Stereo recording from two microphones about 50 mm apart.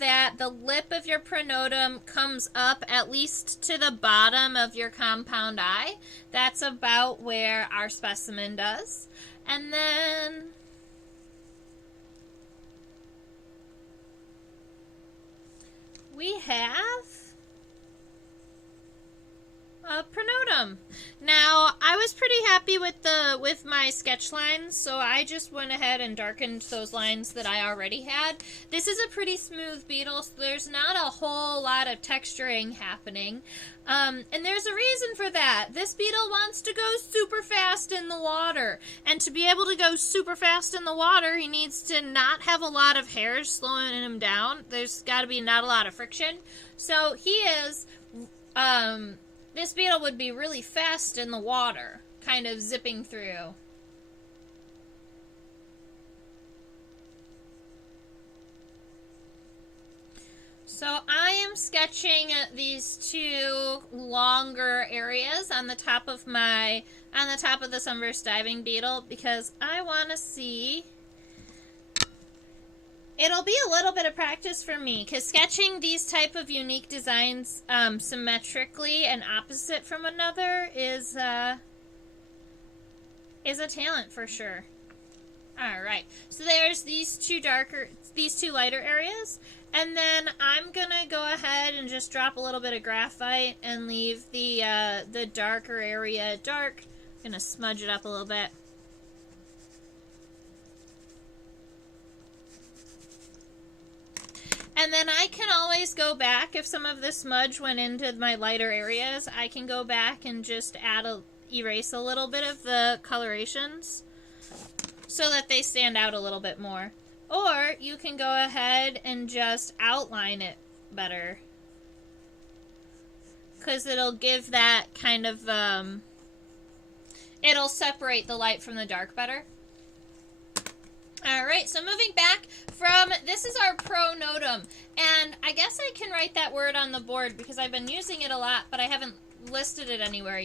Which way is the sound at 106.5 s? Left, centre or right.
Left.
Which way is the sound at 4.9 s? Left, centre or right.
Left.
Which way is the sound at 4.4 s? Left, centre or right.
Centre.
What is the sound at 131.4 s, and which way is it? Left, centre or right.
Speech, left.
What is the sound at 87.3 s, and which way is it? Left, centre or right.
A woman's voice, left.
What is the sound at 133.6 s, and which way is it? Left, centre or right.
A woman's voice, left.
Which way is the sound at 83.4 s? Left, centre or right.
Left.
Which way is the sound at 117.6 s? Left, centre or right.
Left.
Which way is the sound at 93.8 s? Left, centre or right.
Left.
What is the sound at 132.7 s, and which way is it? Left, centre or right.
A woman's voice, left.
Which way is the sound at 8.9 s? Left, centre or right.
Left.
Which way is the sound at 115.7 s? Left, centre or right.
Left.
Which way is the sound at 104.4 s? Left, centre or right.
Left.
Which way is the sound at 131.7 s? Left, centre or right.
Centre.